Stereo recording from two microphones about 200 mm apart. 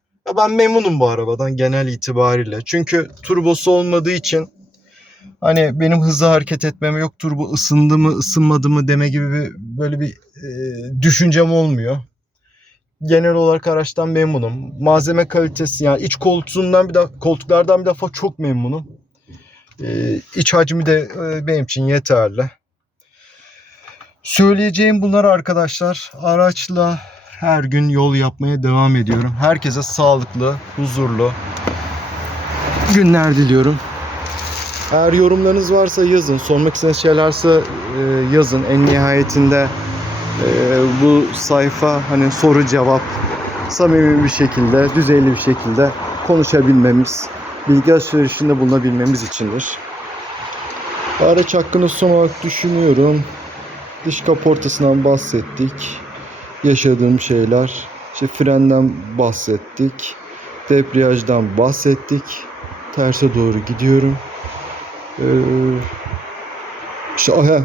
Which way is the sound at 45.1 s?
10° right (ahead or behind).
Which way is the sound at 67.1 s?
45° right (ahead or behind).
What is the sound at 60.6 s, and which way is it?
Speech, 40° right (ahead or behind).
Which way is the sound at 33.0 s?
15° right (ahead or behind).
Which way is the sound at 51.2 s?
40° right (ahead or behind).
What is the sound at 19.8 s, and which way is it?
Speech, 5° left (ahead or behind).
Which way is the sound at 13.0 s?
5° left (ahead or behind).